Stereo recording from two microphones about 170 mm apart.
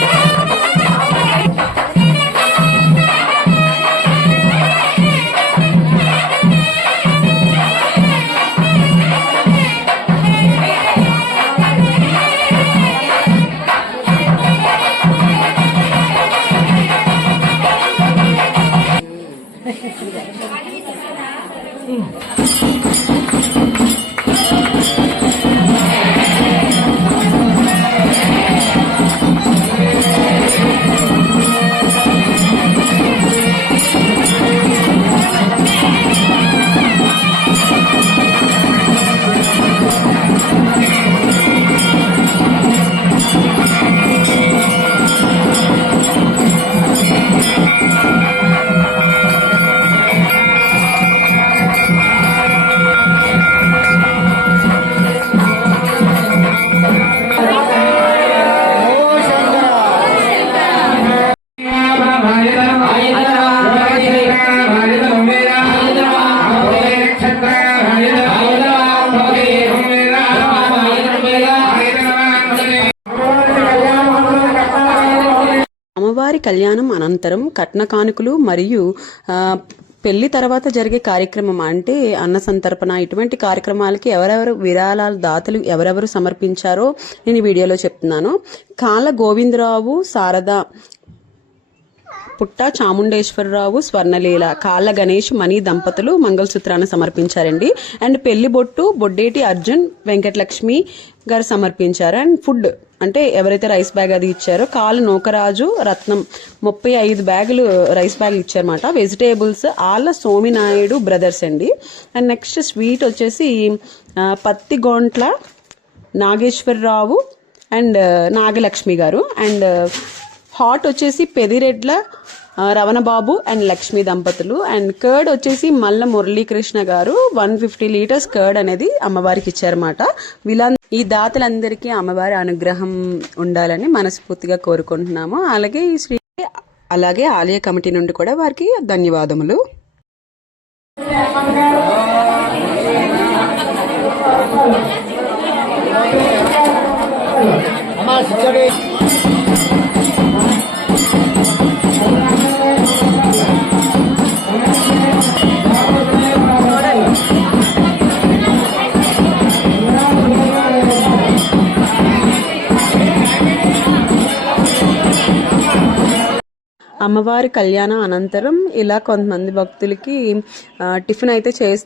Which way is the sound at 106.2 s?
25° left (ahead or behind).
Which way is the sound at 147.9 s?
30° left (ahead or behind).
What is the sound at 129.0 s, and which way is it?
Speech, 25° left (ahead or behind).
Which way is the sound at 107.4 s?
35° left (ahead or behind).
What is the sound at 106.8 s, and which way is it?
Speech, 35° left (ahead or behind).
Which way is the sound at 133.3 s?
25° left (ahead or behind).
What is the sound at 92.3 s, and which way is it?
Speech, 35° left (ahead or behind).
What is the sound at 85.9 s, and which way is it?
Speech, 25° left (ahead or behind).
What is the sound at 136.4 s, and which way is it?
Speech, 40° left (ahead or behind).